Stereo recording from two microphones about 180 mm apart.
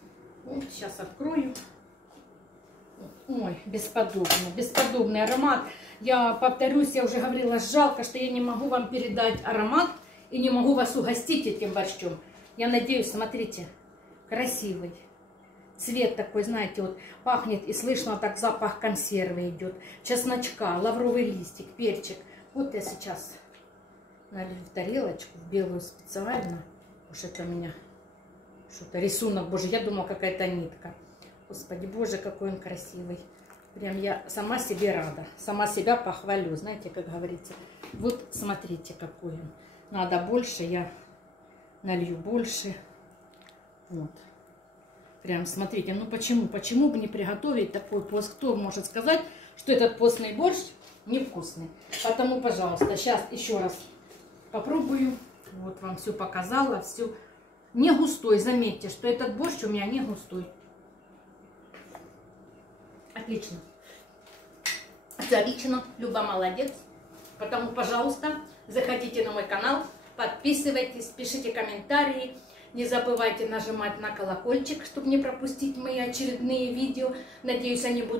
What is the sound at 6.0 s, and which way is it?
A woman's voice, 5° left (ahead or behind).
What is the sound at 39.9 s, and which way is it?
Speech, 35° left (ahead or behind).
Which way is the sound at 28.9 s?
20° left (ahead or behind).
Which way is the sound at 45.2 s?
40° left (ahead or behind).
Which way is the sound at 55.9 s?
15° left (ahead or behind).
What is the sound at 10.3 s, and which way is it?
A woman's voice, 15° left (ahead or behind).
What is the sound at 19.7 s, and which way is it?
Speech, 10° left (ahead or behind).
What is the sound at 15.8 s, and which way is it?
A woman's voice, 10° left (ahead or behind).